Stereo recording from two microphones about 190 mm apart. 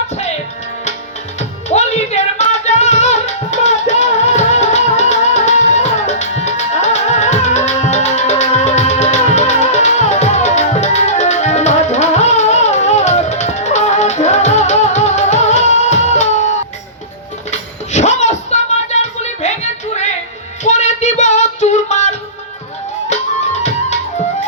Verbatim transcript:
অলিদের মাজার সমস্ত মাজারগুলি ভেঙে চুরে করে দিব চুরমার।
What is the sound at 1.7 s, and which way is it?
Music, 35° left (ahead or behind).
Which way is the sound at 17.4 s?
35° left (ahead or behind).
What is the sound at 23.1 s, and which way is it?
Music, 40° left (ahead or behind).